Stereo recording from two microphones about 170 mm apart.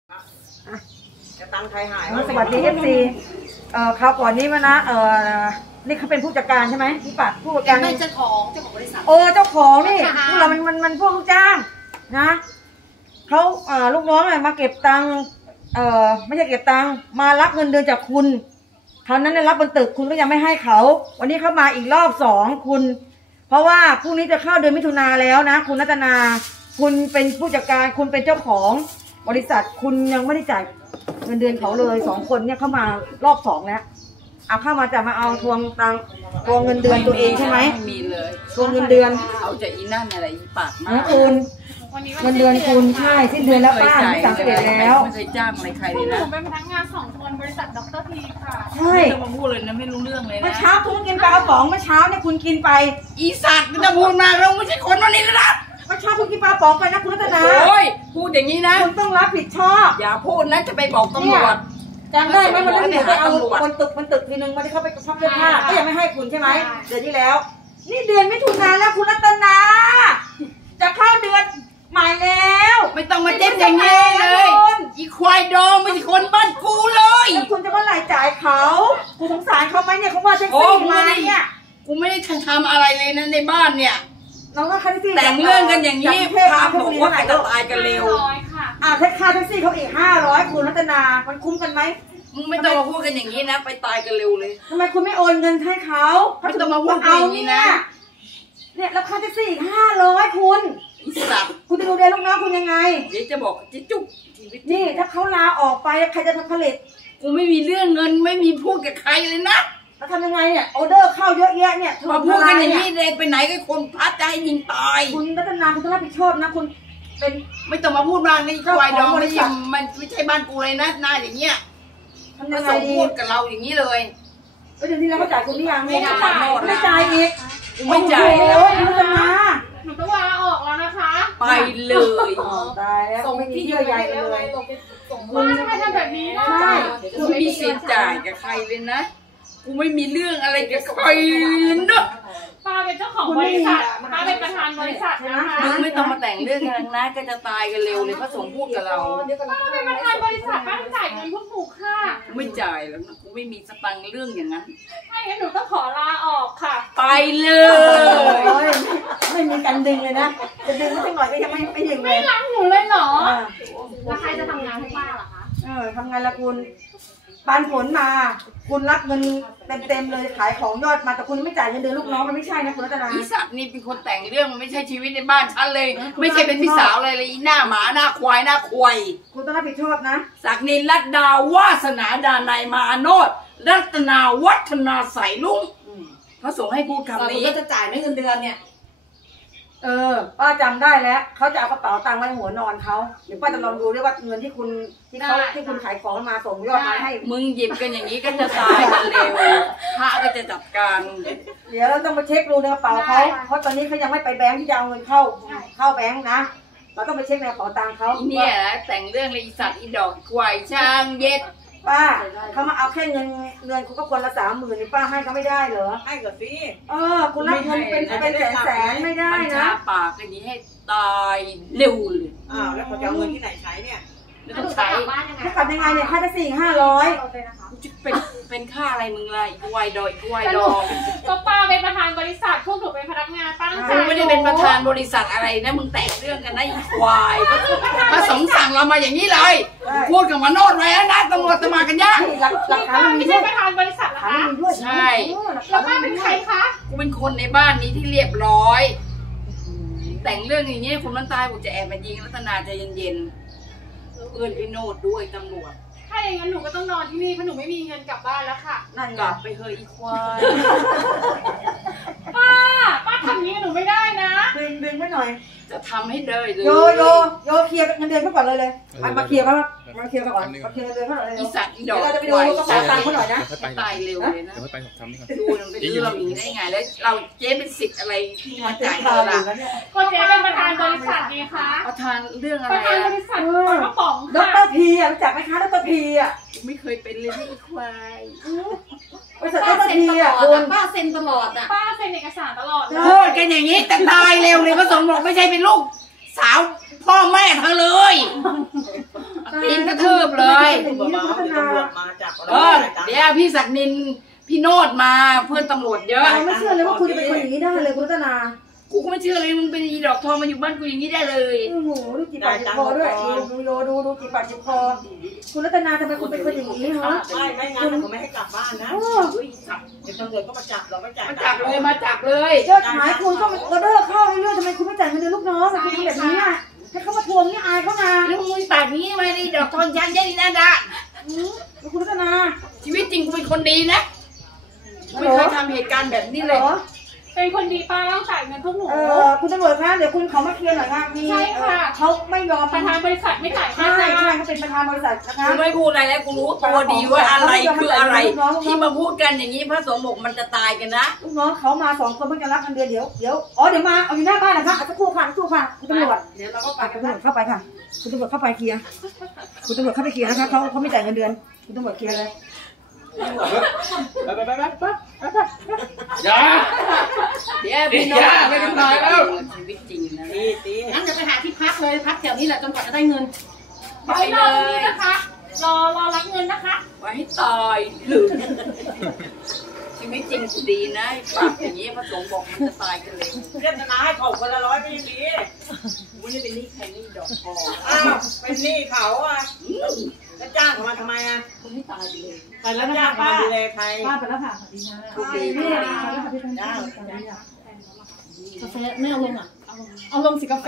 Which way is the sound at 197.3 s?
Centre (ahead or behind).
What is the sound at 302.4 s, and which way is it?
A woman's voice, 5° left (ahead or behind).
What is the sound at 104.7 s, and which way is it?
A woman's voice, 20° right (ahead or behind).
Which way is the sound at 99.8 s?
15° right (ahead or behind).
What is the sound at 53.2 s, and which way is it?
A woman's voice, 5° left (ahead or behind).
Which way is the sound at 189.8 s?
20° right (ahead or behind).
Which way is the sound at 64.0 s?
25° right (ahead or behind).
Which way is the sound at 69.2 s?
10° right (ahead or behind).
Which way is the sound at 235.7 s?
Centre (ahead or behind).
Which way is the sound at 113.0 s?
5° left (ahead or behind).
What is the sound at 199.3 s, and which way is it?
Speech, 10° right (ahead or behind).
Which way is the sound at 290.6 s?
35° left (ahead or behind).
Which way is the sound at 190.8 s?
20° right (ahead or behind).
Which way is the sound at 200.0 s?
Centre (ahead or behind).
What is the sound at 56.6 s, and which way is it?
A woman's voice, 20° right (ahead or behind).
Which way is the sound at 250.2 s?
Centre (ahead or behind).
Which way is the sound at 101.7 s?
20° right (ahead or behind).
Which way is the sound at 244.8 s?
Centre (ahead or behind).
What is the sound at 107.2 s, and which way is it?
A woman's voice, centre (ahead or behind).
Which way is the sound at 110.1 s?
20° right (ahead or behind).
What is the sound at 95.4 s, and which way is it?
A woman's voice, 15° right (ahead or behind).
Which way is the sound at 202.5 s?
20° right (ahead or behind).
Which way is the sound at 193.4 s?
20° right (ahead or behind).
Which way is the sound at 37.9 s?
5° left (ahead or behind).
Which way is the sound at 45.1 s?
Centre (ahead or behind).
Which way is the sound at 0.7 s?
10° right (ahead or behind).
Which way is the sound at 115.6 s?
20° right (ahead or behind).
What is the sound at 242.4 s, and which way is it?
Speech, 20° right (ahead or behind).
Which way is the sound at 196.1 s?
20° right (ahead or behind).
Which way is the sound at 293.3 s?
Centre (ahead or behind).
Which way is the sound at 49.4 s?
10° left (ahead or behind).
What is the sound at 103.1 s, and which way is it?
A woman's voice, centre (ahead or behind).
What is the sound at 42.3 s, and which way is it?
Speech, 65° right (ahead or behind).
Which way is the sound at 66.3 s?
20° right (ahead or behind).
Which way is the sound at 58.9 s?
20° right (ahead or behind).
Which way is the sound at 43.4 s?
60° right (ahead or behind).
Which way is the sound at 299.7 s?
Centre (ahead or behind).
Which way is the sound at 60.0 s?
10° left (ahead or behind).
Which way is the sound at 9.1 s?
10° right (ahead or behind).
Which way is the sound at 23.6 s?
10° right (ahead or behind).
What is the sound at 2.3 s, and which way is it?
Speech, 10° right (ahead or behind).